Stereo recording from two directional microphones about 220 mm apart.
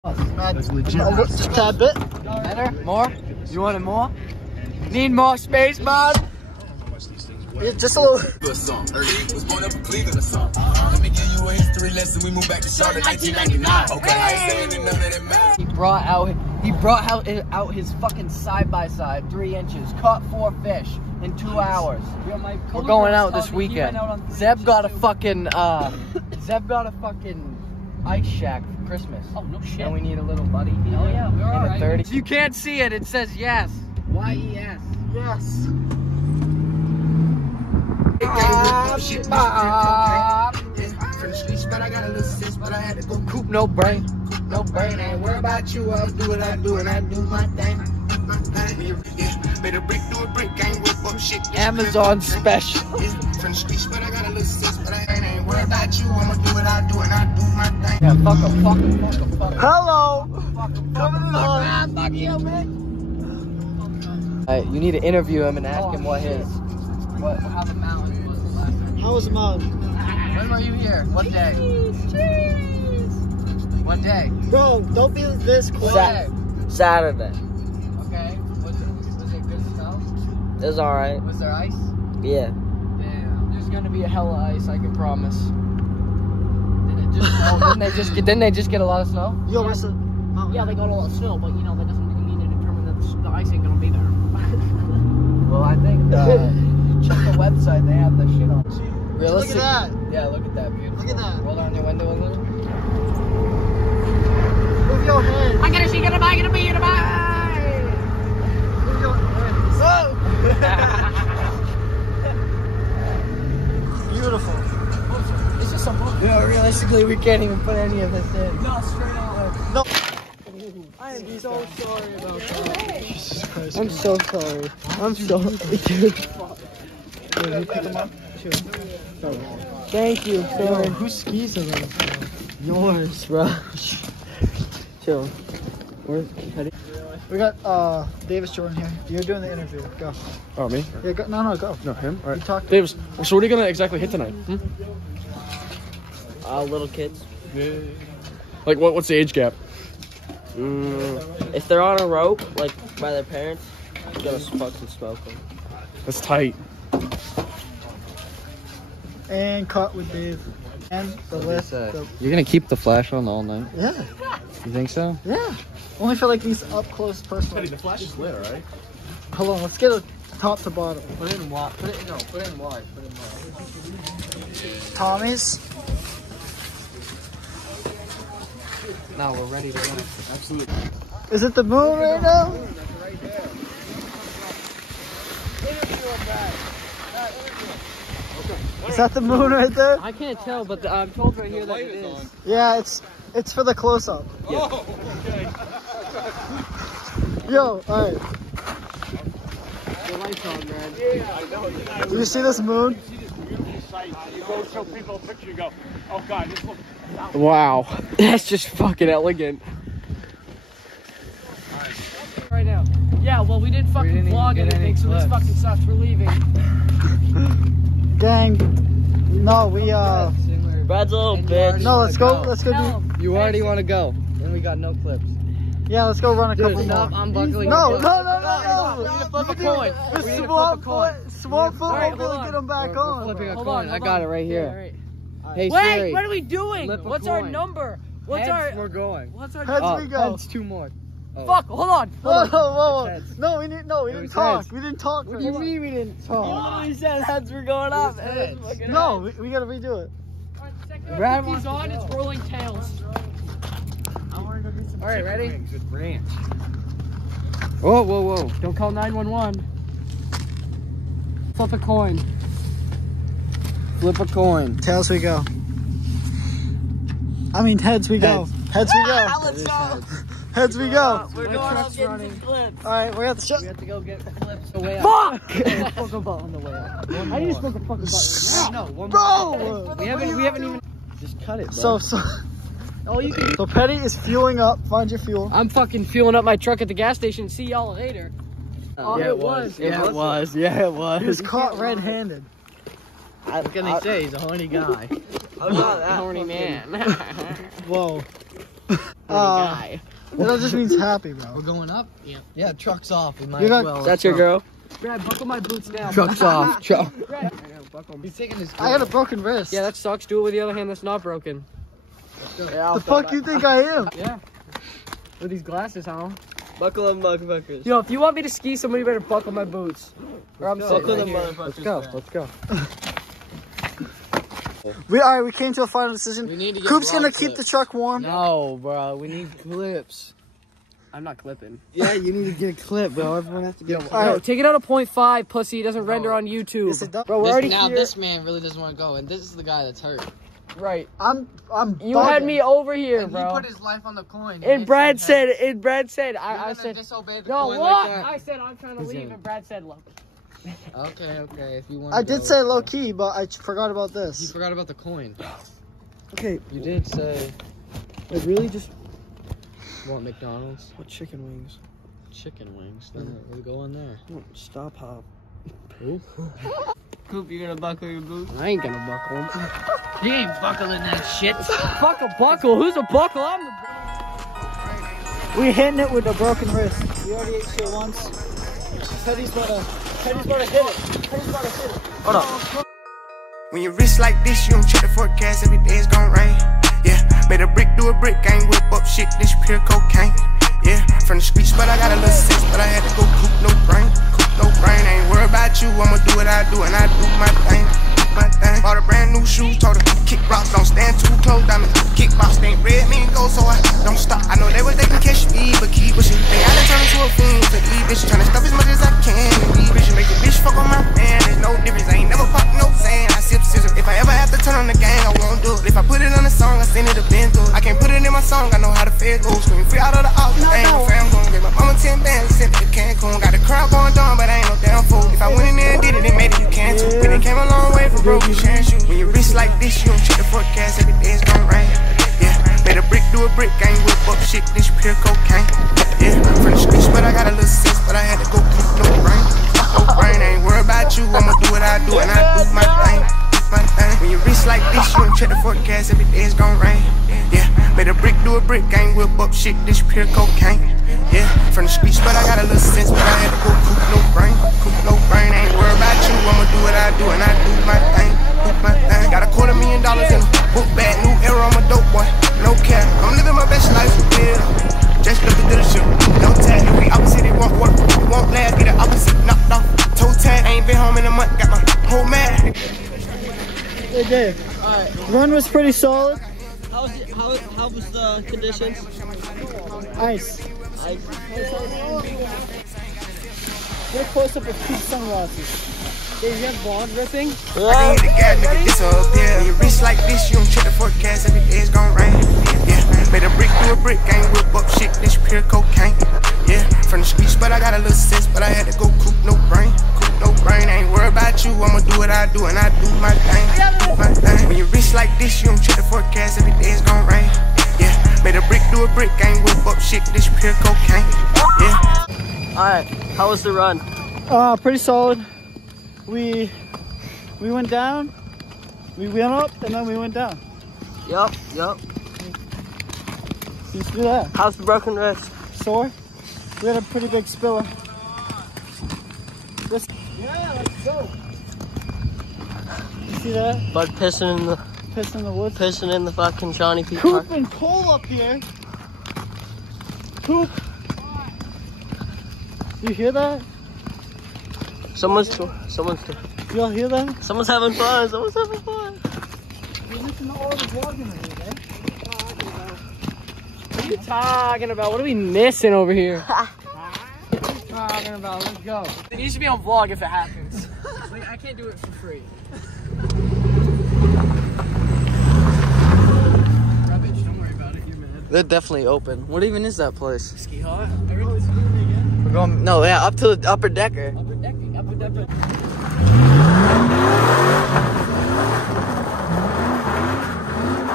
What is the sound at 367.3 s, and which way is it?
Speech, centre (ahead or behind).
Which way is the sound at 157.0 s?
Centre (ahead or behind).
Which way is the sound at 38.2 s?
Centre (ahead or behind).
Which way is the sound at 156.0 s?
Centre (ahead or behind).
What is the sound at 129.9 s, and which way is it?
Speech, centre (ahead or behind).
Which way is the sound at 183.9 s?
Centre (ahead or behind).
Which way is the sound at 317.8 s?
10° right (ahead or behind).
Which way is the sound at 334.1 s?
10° right (ahead or behind).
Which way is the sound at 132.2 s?
40° right (ahead or behind).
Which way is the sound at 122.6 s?
Centre (ahead or behind).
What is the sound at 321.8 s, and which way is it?
Speech, centre (ahead or behind).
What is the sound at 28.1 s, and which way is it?
Speech, 5° right (ahead or behind).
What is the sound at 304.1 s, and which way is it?
Speech, 40° right (ahead or behind).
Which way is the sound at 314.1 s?
Centre (ahead or behind).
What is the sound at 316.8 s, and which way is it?
Speech, 45° right (ahead or behind).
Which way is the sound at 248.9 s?
5° right (ahead or behind).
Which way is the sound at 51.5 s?
Centre (ahead or behind).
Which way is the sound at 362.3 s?
30° left (ahead or behind).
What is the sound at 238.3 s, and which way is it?
Speech, 45° right (ahead or behind).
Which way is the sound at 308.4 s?
Centre (ahead or behind).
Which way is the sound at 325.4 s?
10° right (ahead or behind).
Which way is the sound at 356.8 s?
30° left (ahead or behind).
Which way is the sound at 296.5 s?
5° right (ahead or behind).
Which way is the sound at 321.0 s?
45° right (ahead or behind).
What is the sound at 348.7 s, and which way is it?
Speech, 45° right (ahead or behind).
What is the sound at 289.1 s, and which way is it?
Speech, centre (ahead or behind).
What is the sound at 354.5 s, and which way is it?
Speech, 30° left (ahead or behind).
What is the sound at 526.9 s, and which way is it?
Speech, 30° right (ahead or behind).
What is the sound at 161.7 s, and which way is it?
Speech, 45° right (ahead or behind).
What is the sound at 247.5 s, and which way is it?
Speech, centre (ahead or behind).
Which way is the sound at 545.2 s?
15° right (ahead or behind).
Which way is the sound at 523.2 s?
Centre (ahead or behind).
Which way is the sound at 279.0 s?
15° right (ahead or behind).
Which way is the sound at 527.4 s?
10° right (ahead or behind).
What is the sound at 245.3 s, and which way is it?
Speech, 50° right (ahead or behind).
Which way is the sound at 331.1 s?
15° right (ahead or behind).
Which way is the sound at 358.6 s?
20° left (ahead or behind).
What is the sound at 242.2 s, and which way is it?
Speech, 20° right (ahead or behind).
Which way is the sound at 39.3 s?
Centre (ahead or behind).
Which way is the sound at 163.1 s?
30° right (ahead or behind).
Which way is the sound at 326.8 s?
15° right (ahead or behind).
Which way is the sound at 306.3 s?
45° right (ahead or behind).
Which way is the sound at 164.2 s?
Centre (ahead or behind).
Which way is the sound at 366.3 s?
40° right (ahead or behind).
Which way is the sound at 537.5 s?
35° left (ahead or behind).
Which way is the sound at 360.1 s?
60° left (ahead or behind).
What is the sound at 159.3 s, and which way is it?
Speech, 10° right (ahead or behind).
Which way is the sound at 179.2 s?
40° right (ahead or behind).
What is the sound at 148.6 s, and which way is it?
Speech, centre (ahead or behind).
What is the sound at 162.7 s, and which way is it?
Speech, 45° right (ahead or behind).